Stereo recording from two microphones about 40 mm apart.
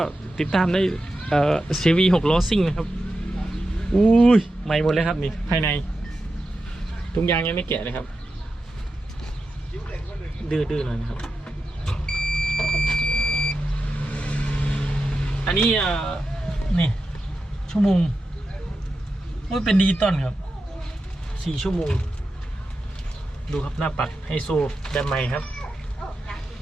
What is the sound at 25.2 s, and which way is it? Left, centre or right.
Speech, left.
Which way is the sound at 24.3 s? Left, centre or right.
Left.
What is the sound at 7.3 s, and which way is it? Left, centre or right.
Speech, left.